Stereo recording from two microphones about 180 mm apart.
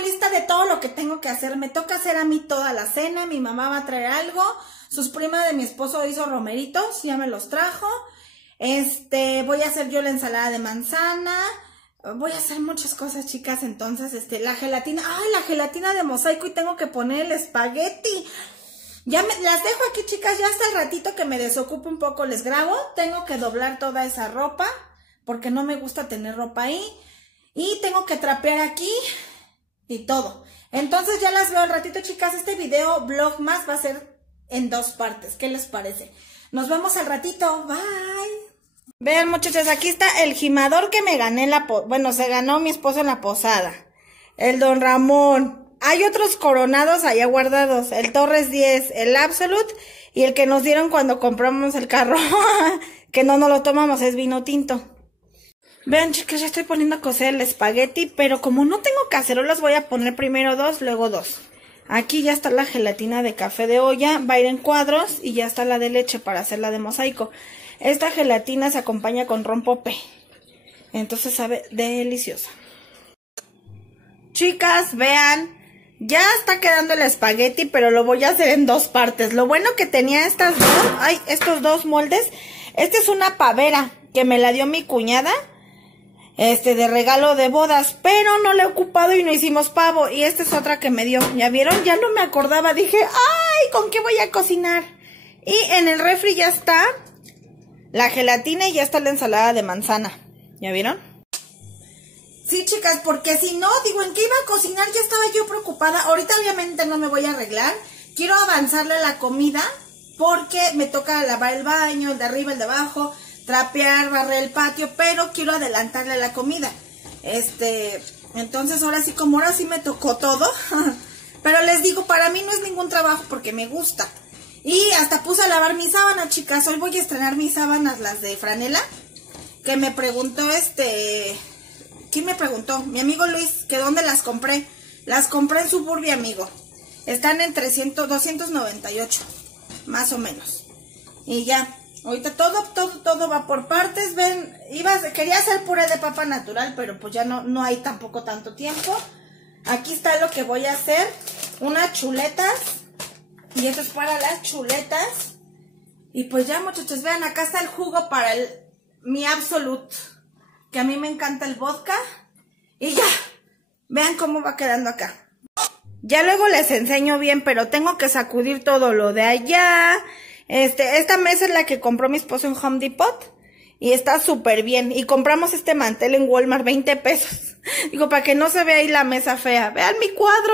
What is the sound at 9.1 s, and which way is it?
Music, 30° right (ahead or behind).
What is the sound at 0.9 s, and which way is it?
A woman's voice, 25° right (ahead or behind).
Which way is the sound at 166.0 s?
Centre (ahead or behind).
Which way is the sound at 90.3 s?
5° left (ahead or behind).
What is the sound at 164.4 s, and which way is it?
Speech, 10° right (ahead or behind).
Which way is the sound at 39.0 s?
Centre (ahead or behind).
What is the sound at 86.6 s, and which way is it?
Speech, centre (ahead or behind).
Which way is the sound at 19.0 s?
30° right (ahead or behind).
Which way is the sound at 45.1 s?
Centre (ahead or behind).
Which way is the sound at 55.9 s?
Centre (ahead or behind).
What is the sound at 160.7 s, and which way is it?
A woman's voice, centre (ahead or behind).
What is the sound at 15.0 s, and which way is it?
A woman's voice, 25° right (ahead or behind).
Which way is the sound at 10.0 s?
30° right (ahead or behind).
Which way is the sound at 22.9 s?
20° right (ahead or behind).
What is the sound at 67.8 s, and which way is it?
Speech, 10° left (ahead or behind).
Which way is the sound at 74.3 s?
10° left (ahead or behind).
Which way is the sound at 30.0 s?
25° right (ahead or behind).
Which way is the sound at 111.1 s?
20° right (ahead or behind).